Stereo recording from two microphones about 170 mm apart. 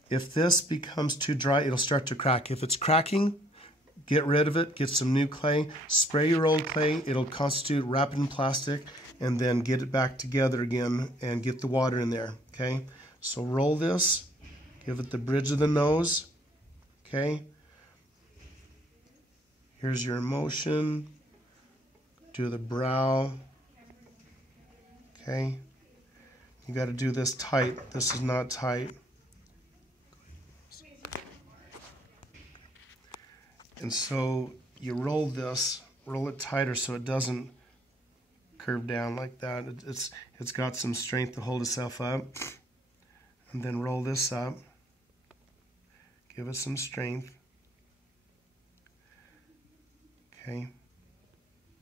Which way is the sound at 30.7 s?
65° left (ahead or behind).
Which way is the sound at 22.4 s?
25° left (ahead or behind).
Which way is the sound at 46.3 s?
15° left (ahead or behind).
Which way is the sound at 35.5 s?
20° left (ahead or behind).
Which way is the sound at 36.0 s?
10° left (ahead or behind).